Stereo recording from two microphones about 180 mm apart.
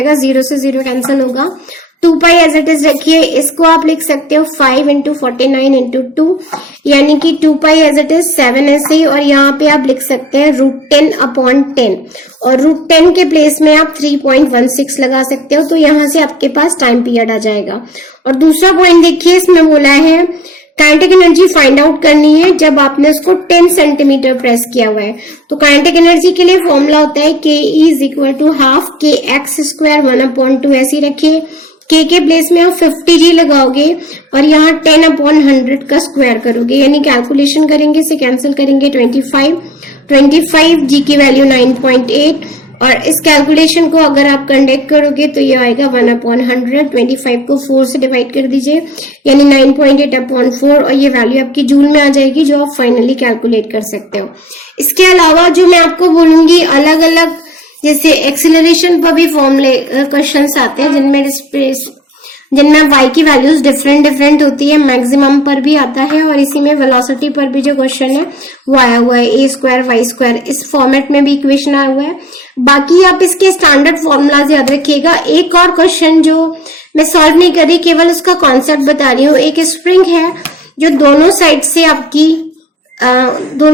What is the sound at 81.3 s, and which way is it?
A woman's voice, 55° left (ahead or behind).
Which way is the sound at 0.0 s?
40° left (ahead or behind).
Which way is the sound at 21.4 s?
55° left (ahead or behind).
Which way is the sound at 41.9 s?
50° left (ahead or behind).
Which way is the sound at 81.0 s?
40° left (ahead or behind).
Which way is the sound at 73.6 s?
45° left (ahead or behind).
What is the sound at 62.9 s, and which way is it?
A woman's voice, 50° left (ahead or behind).